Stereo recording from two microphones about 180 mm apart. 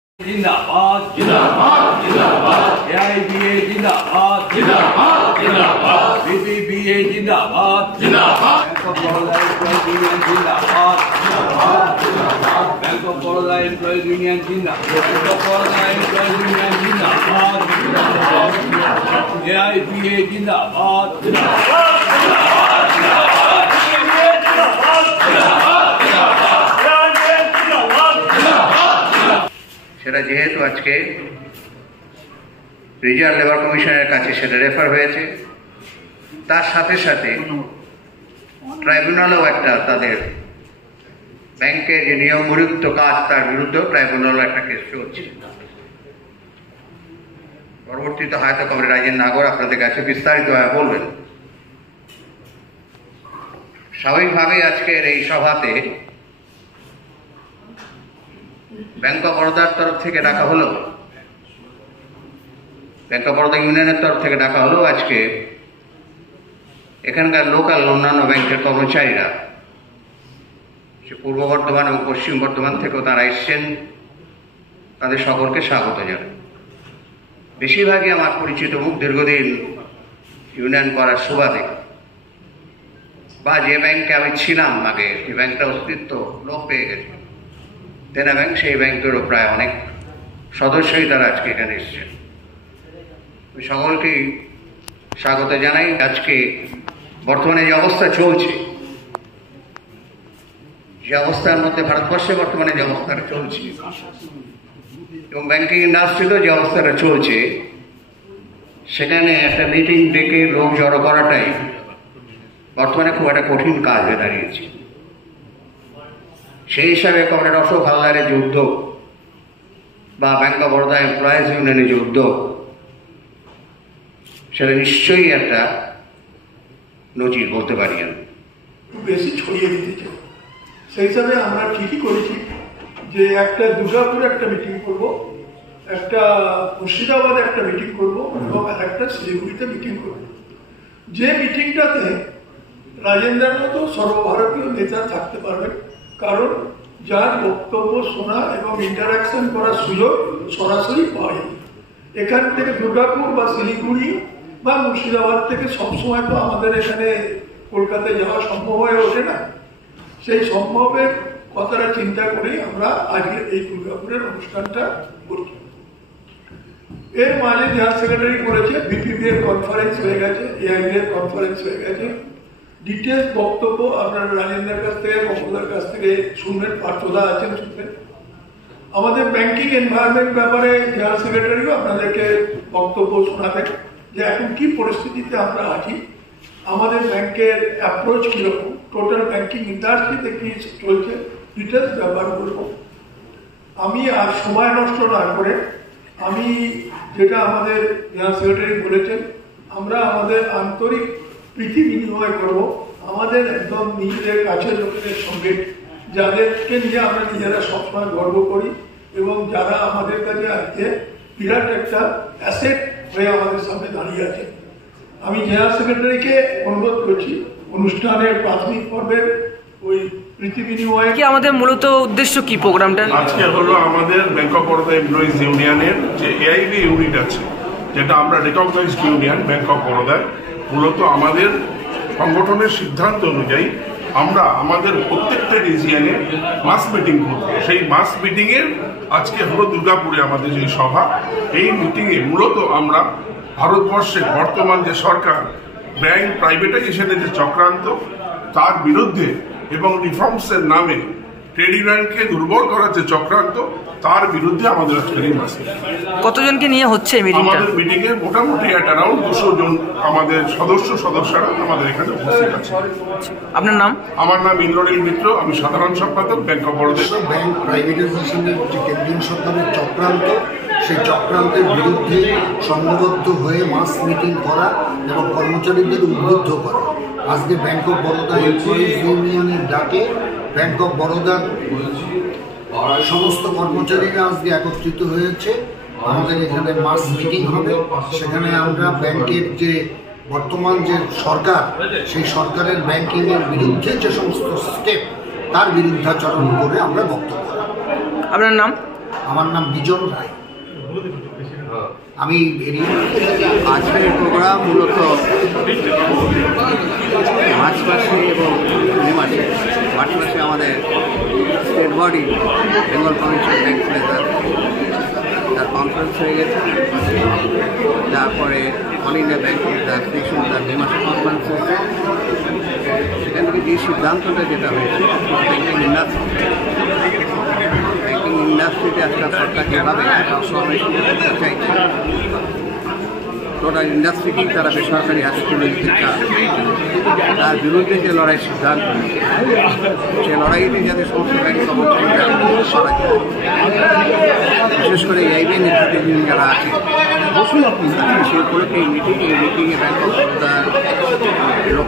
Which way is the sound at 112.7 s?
80° right.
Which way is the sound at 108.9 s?
75° right (ahead or behind).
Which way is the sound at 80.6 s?
75° right (ahead or behind).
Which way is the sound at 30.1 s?
70° right (ahead or behind).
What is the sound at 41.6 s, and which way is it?
A man's voice, 70° right (ahead or behind).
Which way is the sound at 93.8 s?
75° right (ahead or behind).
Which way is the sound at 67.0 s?
75° right (ahead or behind).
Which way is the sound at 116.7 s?
90° right.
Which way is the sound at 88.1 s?
75° right (ahead or behind).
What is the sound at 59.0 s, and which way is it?
A man's voice, 80° right.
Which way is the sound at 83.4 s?
80° right.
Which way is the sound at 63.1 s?
75° right (ahead or behind).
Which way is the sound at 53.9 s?
60° right (ahead or behind).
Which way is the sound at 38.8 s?
70° right (ahead or behind).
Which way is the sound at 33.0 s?
75° right (ahead or behind).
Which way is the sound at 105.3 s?
80° right.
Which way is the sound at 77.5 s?
80° right.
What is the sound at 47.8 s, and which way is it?
A man's voice, 80° right.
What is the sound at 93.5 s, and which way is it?
A man's voice, 80° right.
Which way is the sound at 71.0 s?
75° right (ahead or behind).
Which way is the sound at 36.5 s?
65° right (ahead or behind).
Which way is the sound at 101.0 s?
85° right.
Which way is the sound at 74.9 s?
75° right (ahead or behind).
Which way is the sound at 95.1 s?
75° right (ahead or behind).